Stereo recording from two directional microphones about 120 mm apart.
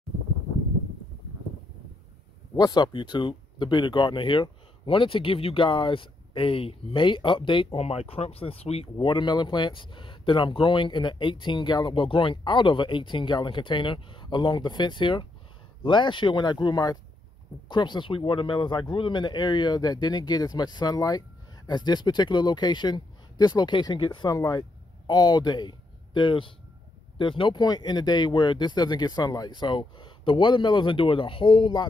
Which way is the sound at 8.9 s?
40° left (ahead or behind).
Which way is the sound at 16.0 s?
40° left (ahead or behind).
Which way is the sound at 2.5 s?
35° left (ahead or behind).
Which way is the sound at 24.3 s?
30° left (ahead or behind).